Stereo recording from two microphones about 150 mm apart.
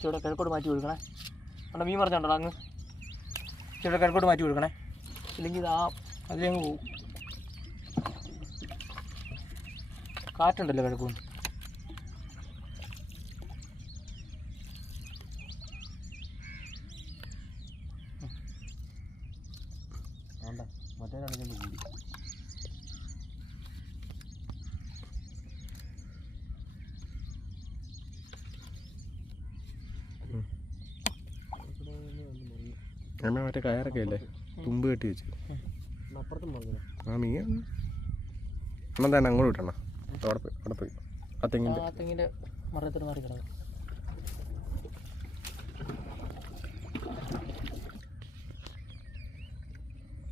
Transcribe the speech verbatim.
ഇച്ചിരി കിഴക്കോട്ട് മാറ്റി കൊടുക്കണേ. അവിടെ മീൻ പറഞ്ഞുണ്ടോ അങ്ങ് ഇച്ചിരി കിഴക്കോട്ട് മാറ്റി കൊടുക്കണേ, ഇല്ലെങ്കിൽ ആ അതിലങ്ങ് പോകും. കാറ്റുണ്ടല്ലോ കിഴക്കൂന്ന്. വേണ്ട മറ്റേ രണ്ടിനും കൂടി അമ്മ മറ്റേ കയറൊക്കെ അല്ലേ തുമ്പ് കെട്ടി വെച്ചു. ആ മീൻ അമ്മ തന്നെ അങ്ങോട്ട് വിട്ടണ. അവിടെ പോയി അവിടെ പോയി ആ തെങ്ങിൻ്റെ തെങ്ങിൻ്റെ മറയത്തോട് മാറി കിടക്കും.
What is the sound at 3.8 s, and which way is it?
Speech, 15° left (ahead or behind).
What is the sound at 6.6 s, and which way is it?
Speech, 10° left (ahead or behind).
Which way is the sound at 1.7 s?
20° left (ahead or behind).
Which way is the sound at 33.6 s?
30° left (ahead or behind).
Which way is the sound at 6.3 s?
25° left (ahead or behind).